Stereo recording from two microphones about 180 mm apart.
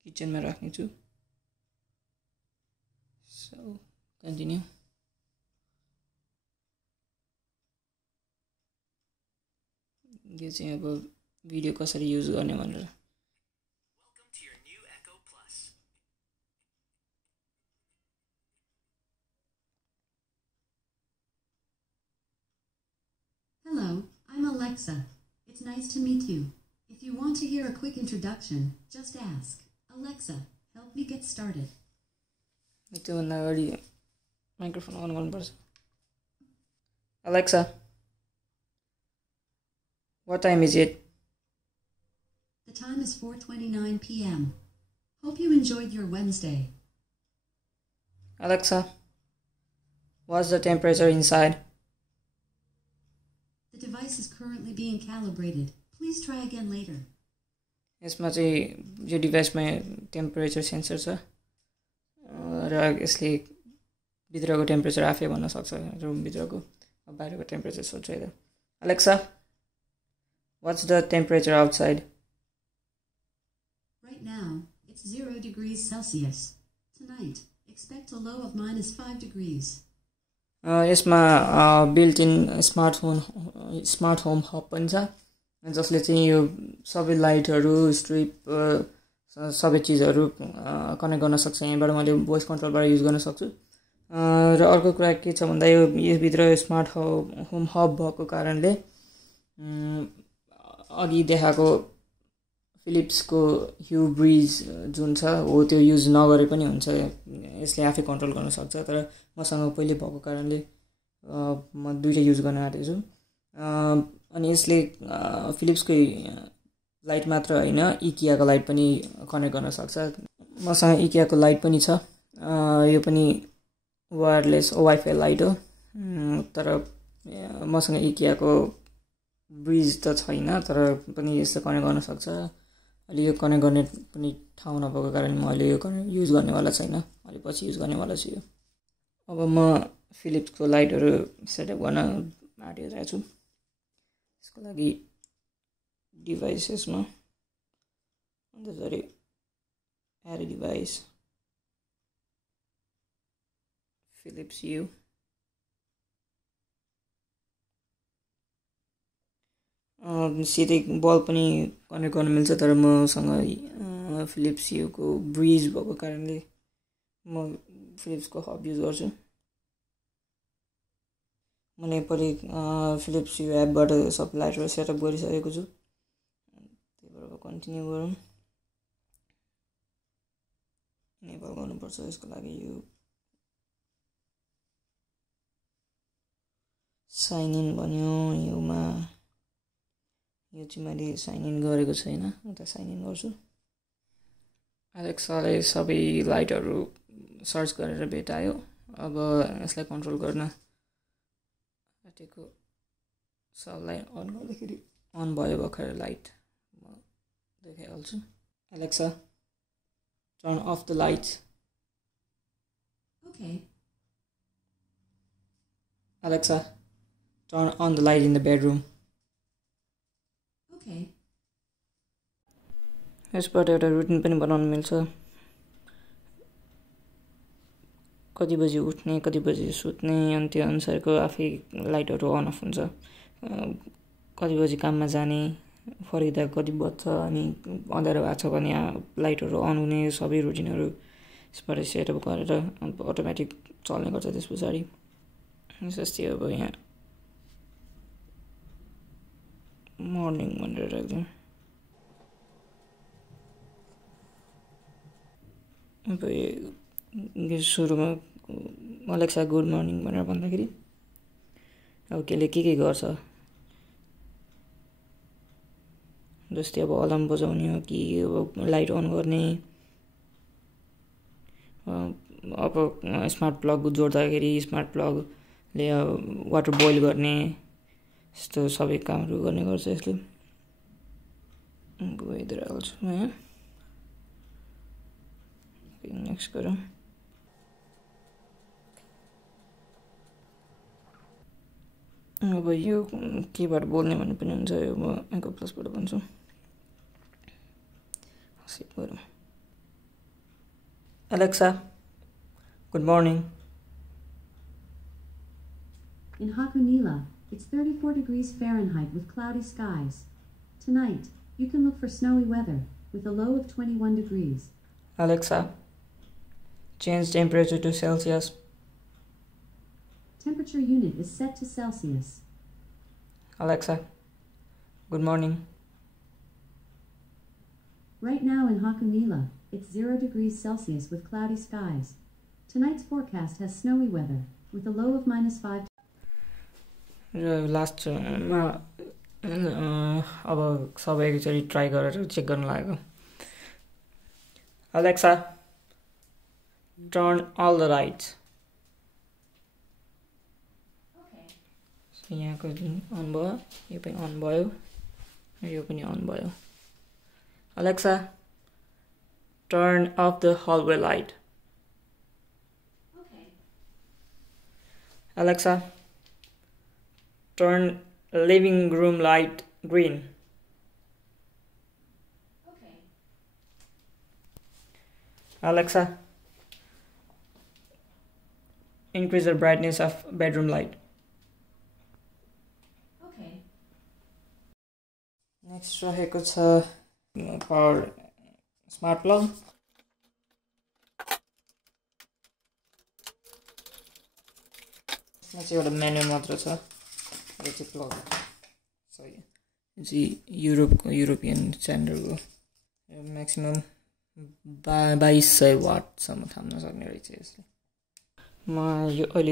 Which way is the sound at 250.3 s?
Centre (ahead or behind).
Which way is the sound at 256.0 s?
Centre (ahead or behind).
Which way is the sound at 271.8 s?
Centre (ahead or behind).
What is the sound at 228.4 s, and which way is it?
Speech, centre (ahead or behind).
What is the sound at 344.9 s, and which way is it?
Speech, 5° right (ahead or behind).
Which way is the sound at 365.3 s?
Centre (ahead or behind).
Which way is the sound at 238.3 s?
Centre (ahead or behind).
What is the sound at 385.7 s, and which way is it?
Speech, 45° left (ahead or behind).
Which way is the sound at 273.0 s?
Centre (ahead or behind).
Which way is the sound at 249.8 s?
Centre (ahead or behind).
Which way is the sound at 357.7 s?
5° right (ahead or behind).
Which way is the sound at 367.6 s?
Centre (ahead or behind).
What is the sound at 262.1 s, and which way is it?
Speech, centre (ahead or behind).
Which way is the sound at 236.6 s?
10° left (ahead or behind).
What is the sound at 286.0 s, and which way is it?
Speech, 5° right (ahead or behind).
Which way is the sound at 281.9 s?
Centre (ahead or behind).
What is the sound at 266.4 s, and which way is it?
Speech, 5° right (ahead or behind).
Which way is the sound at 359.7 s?
Centre (ahead or behind).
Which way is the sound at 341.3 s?
10° right (ahead or behind).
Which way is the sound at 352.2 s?
5° right (ahead or behind).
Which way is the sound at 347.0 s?
Centre (ahead or behind).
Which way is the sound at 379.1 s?
Centre (ahead or behind).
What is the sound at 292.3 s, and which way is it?
Speech, centre (ahead or behind).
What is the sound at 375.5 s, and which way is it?
Speech, 5° left (ahead or behind).